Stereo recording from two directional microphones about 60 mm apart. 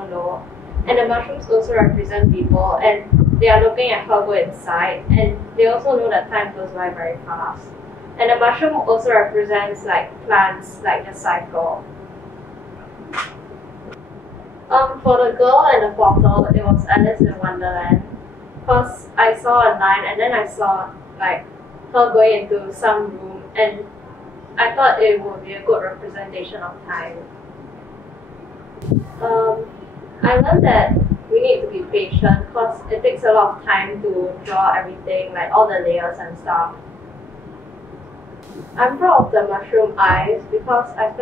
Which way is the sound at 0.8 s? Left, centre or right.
Centre.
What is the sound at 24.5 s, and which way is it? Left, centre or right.
A woman's voice, right.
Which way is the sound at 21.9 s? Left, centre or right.
Centre.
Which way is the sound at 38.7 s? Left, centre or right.
Centre.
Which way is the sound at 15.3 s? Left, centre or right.
Centre.